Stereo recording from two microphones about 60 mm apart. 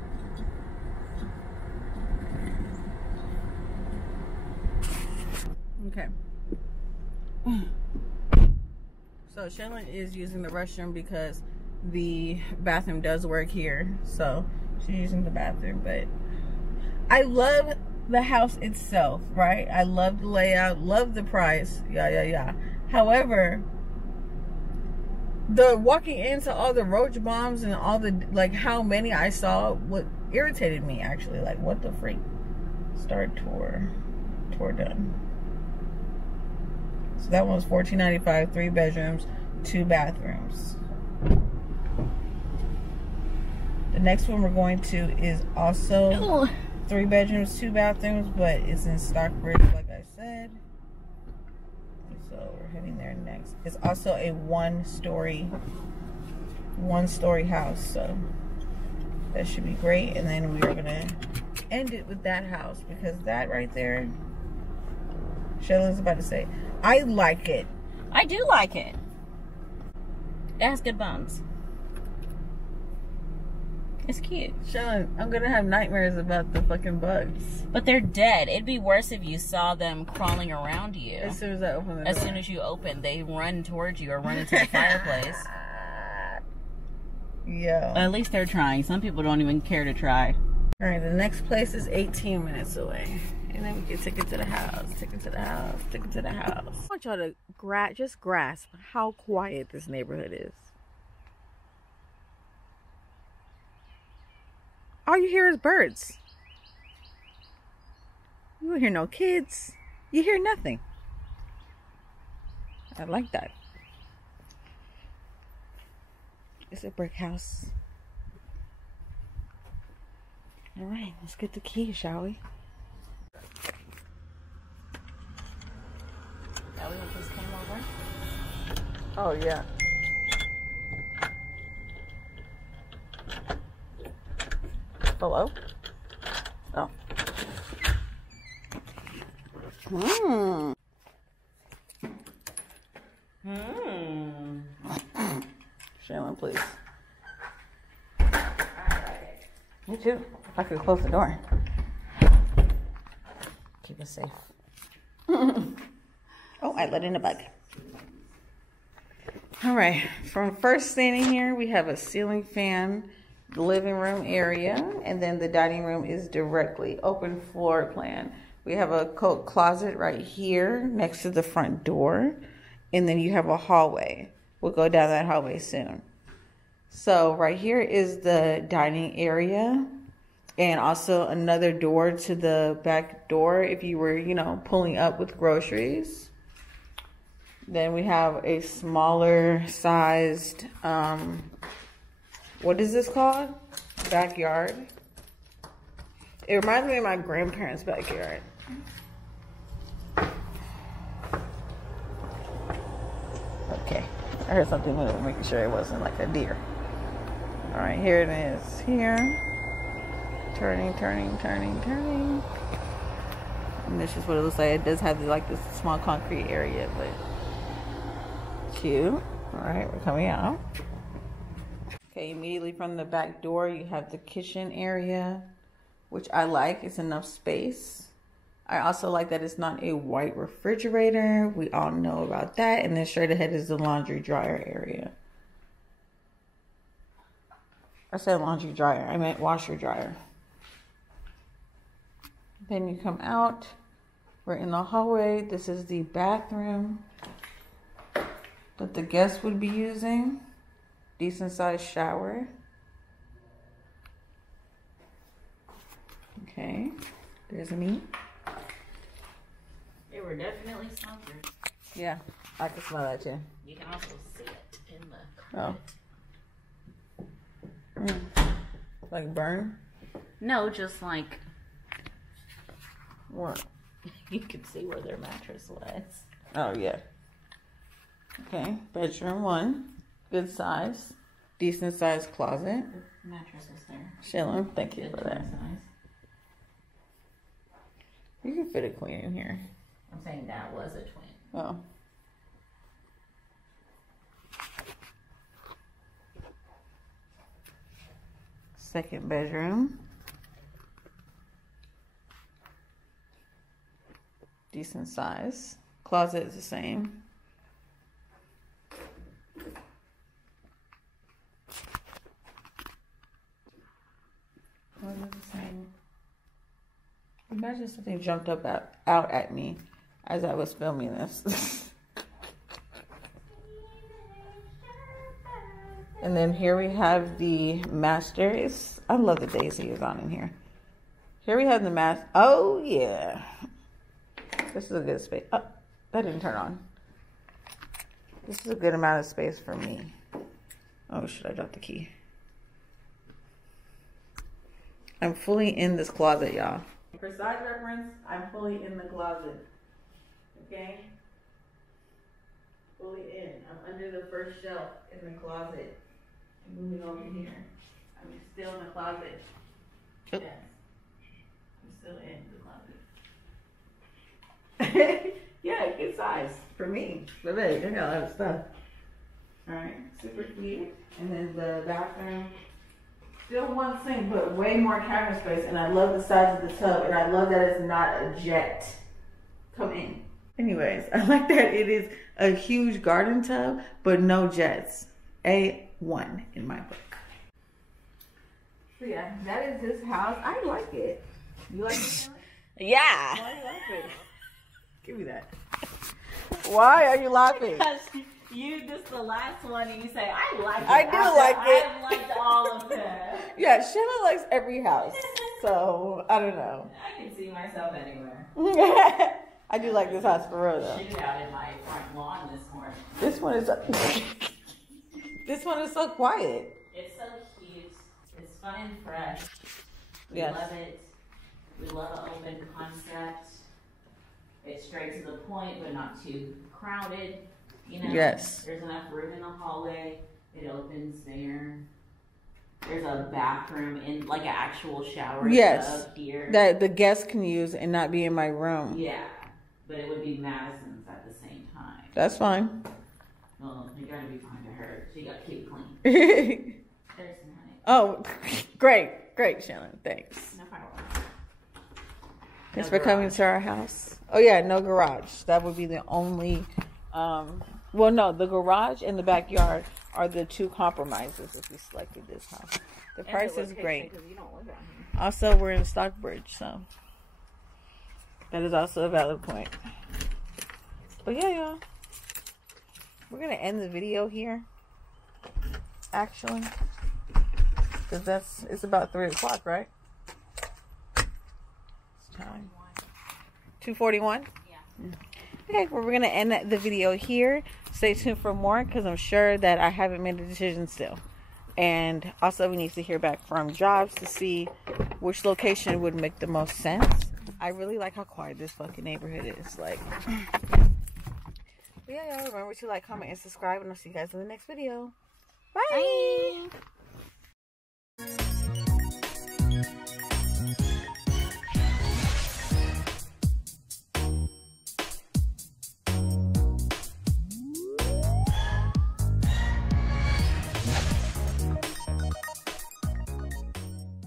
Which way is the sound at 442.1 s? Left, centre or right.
Centre.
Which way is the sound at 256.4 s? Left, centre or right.
Centre.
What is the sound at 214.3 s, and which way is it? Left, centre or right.
Speech, centre.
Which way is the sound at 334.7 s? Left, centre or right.
Centre.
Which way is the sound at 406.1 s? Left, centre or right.
Centre.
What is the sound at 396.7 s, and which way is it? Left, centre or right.
Speech, left.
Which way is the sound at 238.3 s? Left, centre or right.
Centre.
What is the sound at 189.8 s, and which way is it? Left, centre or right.
A woman's voice, centre.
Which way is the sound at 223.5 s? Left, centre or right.
Centre.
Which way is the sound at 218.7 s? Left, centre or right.
Centre.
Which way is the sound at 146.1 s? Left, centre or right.
Right.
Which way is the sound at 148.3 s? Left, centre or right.
Right.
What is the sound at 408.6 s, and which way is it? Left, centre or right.
A woman's voice, centre.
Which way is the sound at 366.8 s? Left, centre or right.
Centre.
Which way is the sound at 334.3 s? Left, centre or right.
Centre.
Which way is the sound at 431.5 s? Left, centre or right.
Centre.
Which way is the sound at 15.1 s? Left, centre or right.
Centre.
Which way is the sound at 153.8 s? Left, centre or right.
Left.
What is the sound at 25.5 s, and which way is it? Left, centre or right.
Speech, centre.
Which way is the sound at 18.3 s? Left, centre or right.
Centre.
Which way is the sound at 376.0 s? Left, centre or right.
Left.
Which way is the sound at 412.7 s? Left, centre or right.
Right.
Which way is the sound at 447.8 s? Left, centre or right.
Centre.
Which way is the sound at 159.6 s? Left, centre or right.
Centre.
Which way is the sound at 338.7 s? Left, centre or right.
Left.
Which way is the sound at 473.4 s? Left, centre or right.
Left.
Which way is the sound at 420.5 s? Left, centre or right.
Right.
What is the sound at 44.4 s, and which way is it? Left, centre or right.
Speech, centre.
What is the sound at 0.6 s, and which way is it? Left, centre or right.
Vehicle, right.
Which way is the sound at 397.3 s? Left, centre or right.
Centre.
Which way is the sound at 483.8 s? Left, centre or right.
Centre.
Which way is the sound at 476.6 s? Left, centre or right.
Centre.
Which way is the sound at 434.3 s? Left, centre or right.
Centre.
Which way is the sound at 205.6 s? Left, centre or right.
Centre.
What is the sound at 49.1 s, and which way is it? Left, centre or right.
A woman's voice, centre.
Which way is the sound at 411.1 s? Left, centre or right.
Centre.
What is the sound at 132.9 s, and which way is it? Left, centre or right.
Printer, centre.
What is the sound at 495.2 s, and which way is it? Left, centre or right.
Speech, centre.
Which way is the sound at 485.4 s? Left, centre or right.
Centre.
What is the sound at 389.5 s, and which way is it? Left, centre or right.
Speech, centre.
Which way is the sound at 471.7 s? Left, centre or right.
Centre.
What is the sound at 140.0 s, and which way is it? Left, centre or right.
Speech, centre.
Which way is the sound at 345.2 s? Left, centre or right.
Centre.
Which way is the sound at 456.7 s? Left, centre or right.
Centre.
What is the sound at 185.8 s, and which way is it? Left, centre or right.
A woman's voice, centre.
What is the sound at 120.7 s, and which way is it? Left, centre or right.
Speech, left.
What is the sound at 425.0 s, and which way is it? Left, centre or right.
Speech, centre.